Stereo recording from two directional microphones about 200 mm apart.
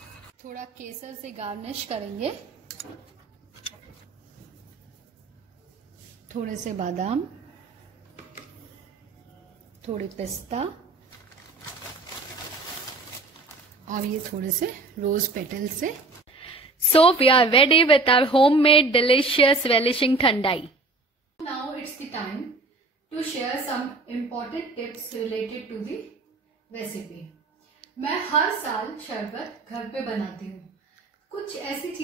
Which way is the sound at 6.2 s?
40° right (ahead or behind).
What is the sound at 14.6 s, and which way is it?
A woman's voice, 40° right (ahead or behind).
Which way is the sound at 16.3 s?
30° left (ahead or behind).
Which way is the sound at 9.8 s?
30° right (ahead or behind).